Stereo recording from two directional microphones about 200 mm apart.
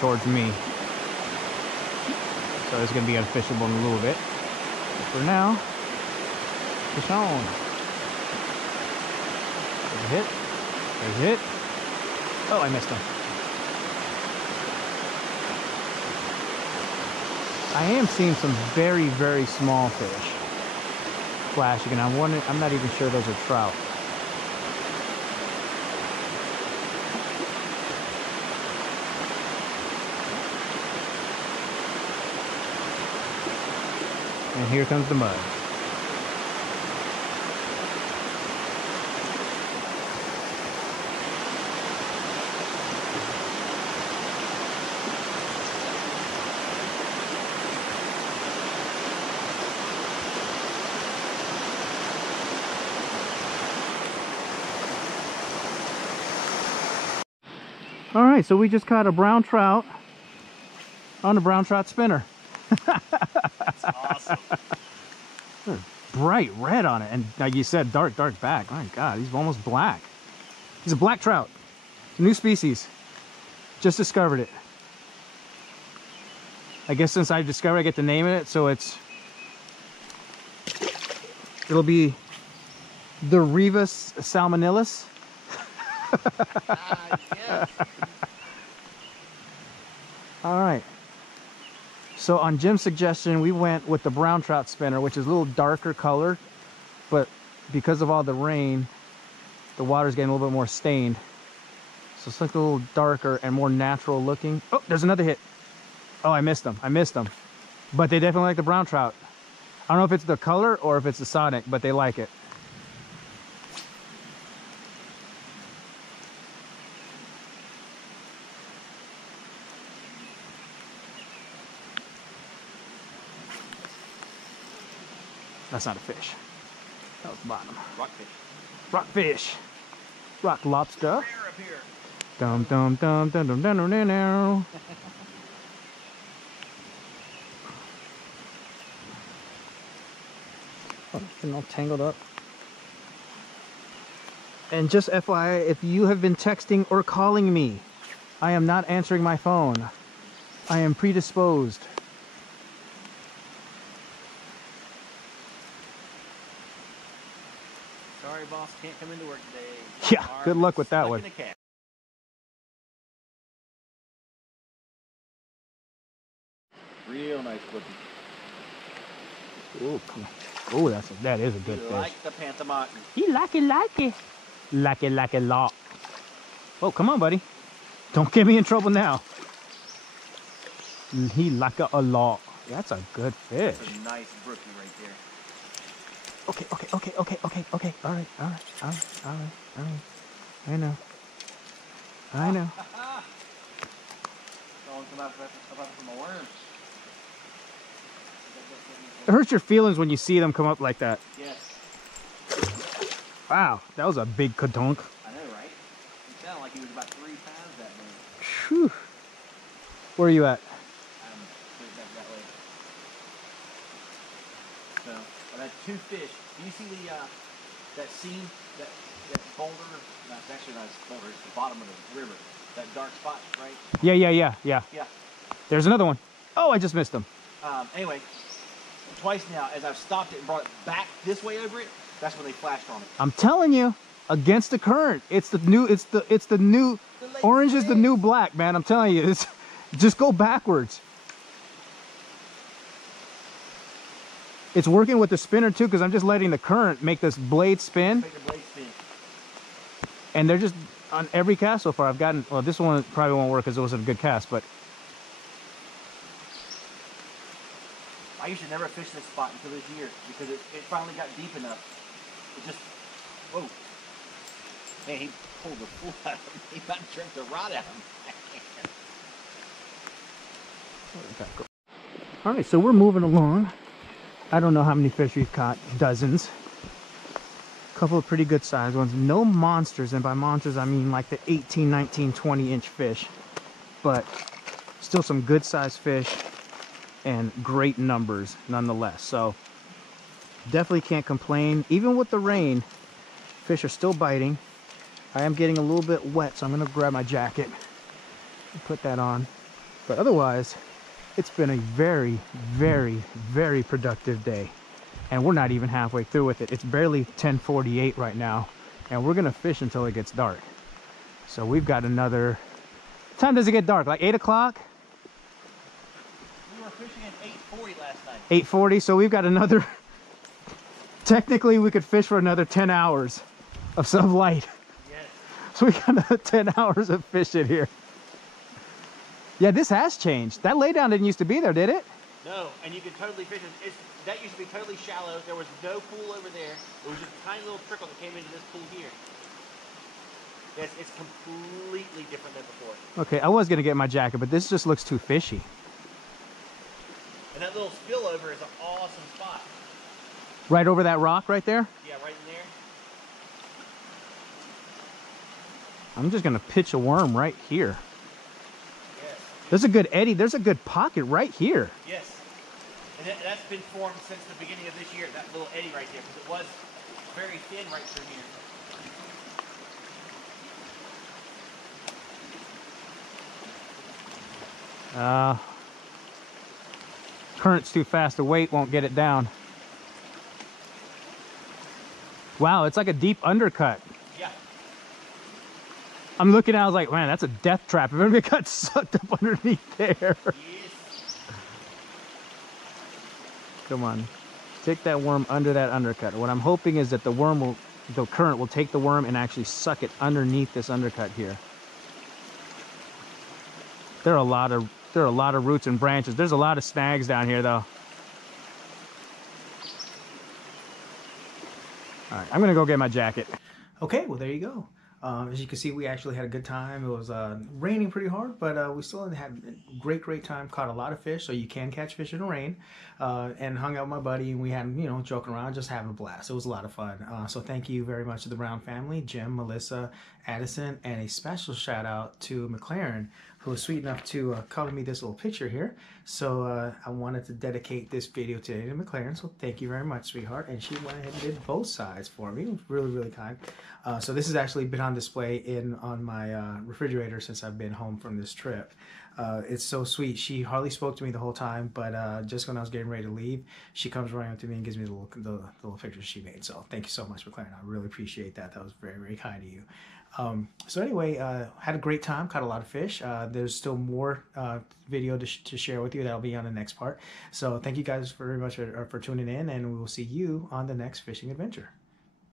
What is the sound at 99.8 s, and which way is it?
Speech, 20° left (ahead or behind).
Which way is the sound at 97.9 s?
20° left (ahead or behind).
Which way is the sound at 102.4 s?
20° left (ahead or behind).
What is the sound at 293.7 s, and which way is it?
Speech, 20° left (ahead or behind).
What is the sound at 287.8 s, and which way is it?
Speech, 20° left (ahead or behind).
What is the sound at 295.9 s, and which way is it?
Speech, 20° left (ahead or behind).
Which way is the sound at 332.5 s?
Centre (ahead or behind).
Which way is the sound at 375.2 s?
20° left (ahead or behind).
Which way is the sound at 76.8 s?
25° left (ahead or behind).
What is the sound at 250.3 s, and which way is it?
Speech, 25° left (ahead or behind).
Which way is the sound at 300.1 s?
20° left (ahead or behind).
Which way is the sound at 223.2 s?
Centre (ahead or behind).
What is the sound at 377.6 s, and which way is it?
Speech, 25° left (ahead or behind).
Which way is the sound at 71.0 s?
25° left (ahead or behind).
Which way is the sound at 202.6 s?
25° left (ahead or behind).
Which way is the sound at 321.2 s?
20° left (ahead or behind).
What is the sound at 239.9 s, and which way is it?
Speech, centre (ahead or behind).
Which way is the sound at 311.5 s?
20° left (ahead or behind).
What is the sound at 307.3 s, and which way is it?
Speech, 20° left (ahead or behind).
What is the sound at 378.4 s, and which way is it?
Speech, 20° left (ahead or behind).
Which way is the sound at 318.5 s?
20° left (ahead or behind).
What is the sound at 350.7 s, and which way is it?
Speech, 25° left (ahead or behind).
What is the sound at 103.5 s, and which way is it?
Speech, 20° left (ahead or behind).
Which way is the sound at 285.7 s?
20° left (ahead or behind).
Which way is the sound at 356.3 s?
20° left (ahead or behind).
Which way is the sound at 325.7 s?
20° left (ahead or behind).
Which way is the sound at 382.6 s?
20° left (ahead or behind).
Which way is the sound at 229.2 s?
Centre (ahead or behind).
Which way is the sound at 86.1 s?
25° left (ahead or behind).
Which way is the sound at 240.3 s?
25° left (ahead or behind).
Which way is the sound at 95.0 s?
20° left (ahead or behind).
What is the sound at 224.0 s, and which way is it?
Speech, 25° left (ahead or behind).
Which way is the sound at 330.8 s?
25° left (ahead or behind).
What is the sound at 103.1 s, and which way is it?
Speech, 35° left (ahead or behind).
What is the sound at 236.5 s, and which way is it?
Speech, 25° left (ahead or behind).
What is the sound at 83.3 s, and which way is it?
Speech, 25° left (ahead or behind).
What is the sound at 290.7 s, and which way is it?
Speech, 25° left (ahead or behind).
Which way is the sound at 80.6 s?
Centre (ahead or behind).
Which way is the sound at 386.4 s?
25° left (ahead or behind).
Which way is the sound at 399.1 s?
20° left (ahead or behind).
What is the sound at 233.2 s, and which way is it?
Speech, 25° left (ahead or behind).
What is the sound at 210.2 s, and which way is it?
Speech, 25° left (ahead or behind).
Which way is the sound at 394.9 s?
20° left (ahead or behind).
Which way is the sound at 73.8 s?
20° left (ahead or behind).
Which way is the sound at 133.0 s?
25° left (ahead or behind).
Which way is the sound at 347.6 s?
30° right (ahead or behind).